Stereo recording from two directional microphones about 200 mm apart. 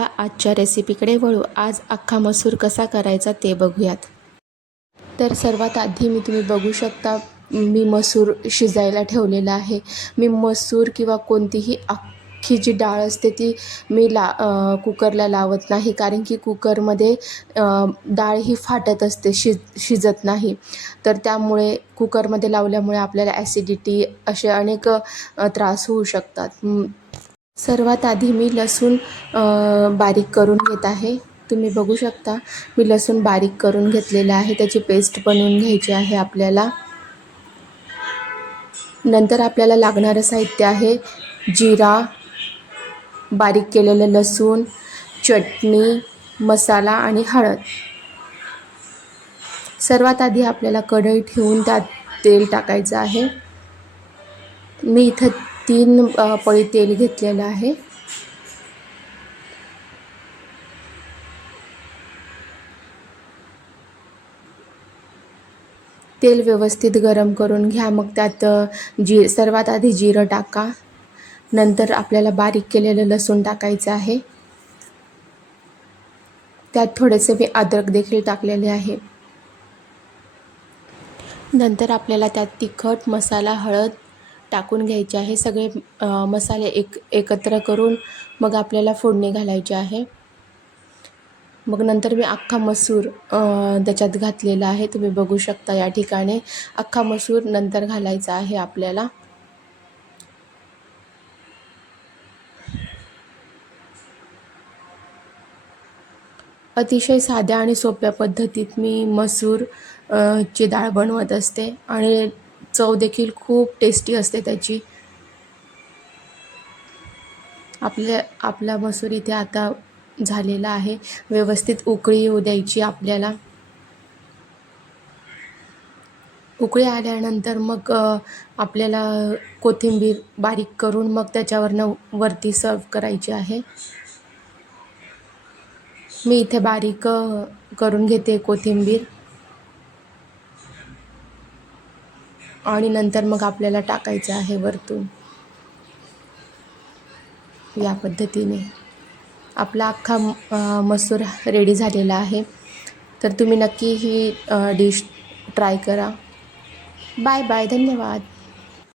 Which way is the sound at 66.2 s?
15° right (ahead or behind).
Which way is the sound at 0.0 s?
40° right (ahead or behind).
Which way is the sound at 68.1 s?
15° right (ahead or behind).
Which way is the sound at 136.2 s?
15° right (ahead or behind).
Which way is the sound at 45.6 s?
15° right (ahead or behind).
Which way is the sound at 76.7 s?
15° right (ahead or behind).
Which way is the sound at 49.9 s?
15° right (ahead or behind).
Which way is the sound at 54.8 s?
15° right (ahead or behind).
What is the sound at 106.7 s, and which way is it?
Speech, 20° right (ahead or behind).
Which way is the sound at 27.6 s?
20° right (ahead or behind).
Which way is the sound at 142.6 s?
15° right (ahead or behind).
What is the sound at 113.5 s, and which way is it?
Speech, 15° right (ahead or behind).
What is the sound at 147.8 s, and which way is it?
Speech, 15° right (ahead or behind).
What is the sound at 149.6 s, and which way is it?
Speech, 15° right (ahead or behind).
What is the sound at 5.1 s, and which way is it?
A woman's voice, 30° right (ahead or behind).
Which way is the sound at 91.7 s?
20° right (ahead or behind).